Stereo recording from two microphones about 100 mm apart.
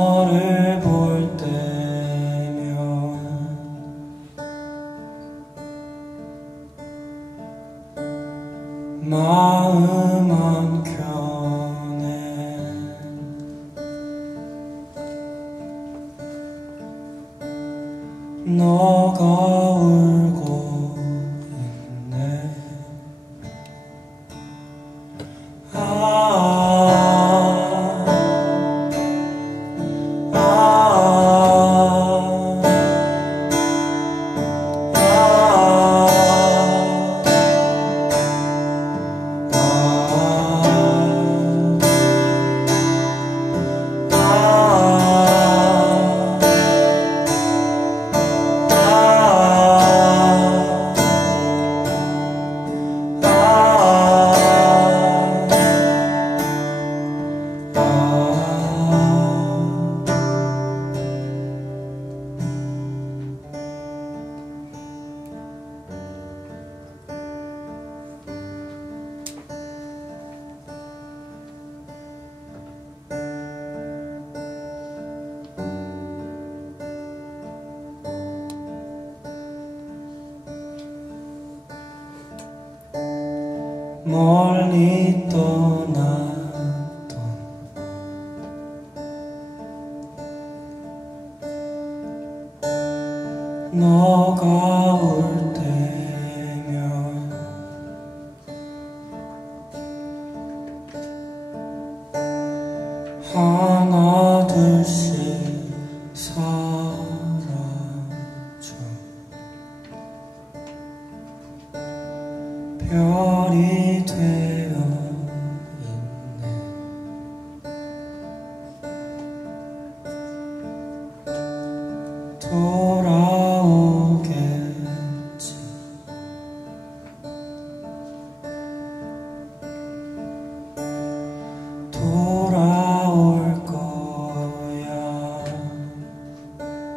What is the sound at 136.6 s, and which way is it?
Music, 30° left (ahead or behind).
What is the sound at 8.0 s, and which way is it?
Music, 35° left (ahead or behind).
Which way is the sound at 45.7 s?
35° left (ahead or behind).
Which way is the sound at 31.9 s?
25° right (ahead or behind).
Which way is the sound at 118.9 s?
35° left (ahead or behind).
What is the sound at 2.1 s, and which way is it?
Mantra, 40° left (ahead or behind).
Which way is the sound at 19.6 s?
35° left (ahead or behind).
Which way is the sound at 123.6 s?
35° left (ahead or behind).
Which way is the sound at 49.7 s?
35° left (ahead or behind).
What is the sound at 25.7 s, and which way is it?
Music, 40° left (ahead or behind).